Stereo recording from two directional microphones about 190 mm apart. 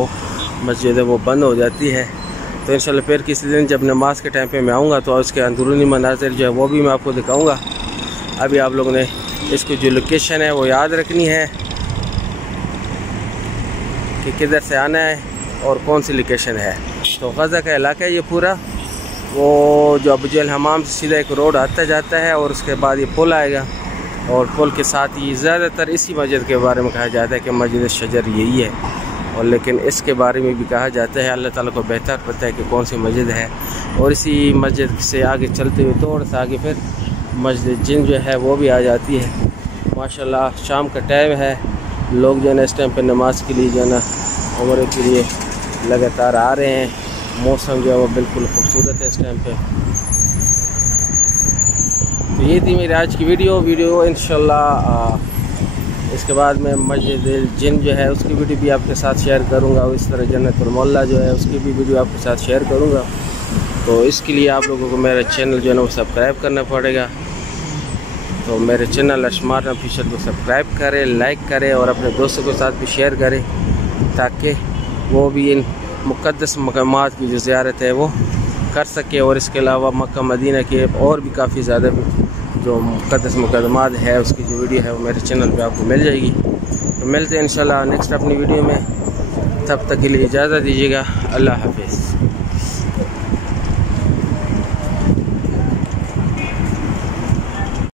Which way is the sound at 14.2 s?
10° right (ahead or behind).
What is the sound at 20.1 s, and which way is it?
Speech, 10° right (ahead or behind).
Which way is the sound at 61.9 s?
Centre (ahead or behind).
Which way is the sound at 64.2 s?
10° left (ahead or behind).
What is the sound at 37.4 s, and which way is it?
Speech, centre (ahead or behind).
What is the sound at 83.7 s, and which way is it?
Speech, 15° right (ahead or behind).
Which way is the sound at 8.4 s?
5° right (ahead or behind).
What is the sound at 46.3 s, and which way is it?
Speech, 5° left (ahead or behind).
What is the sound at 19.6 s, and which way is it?
Speech, centre (ahead or behind).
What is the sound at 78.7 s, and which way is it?
Speech, 5° right (ahead or behind).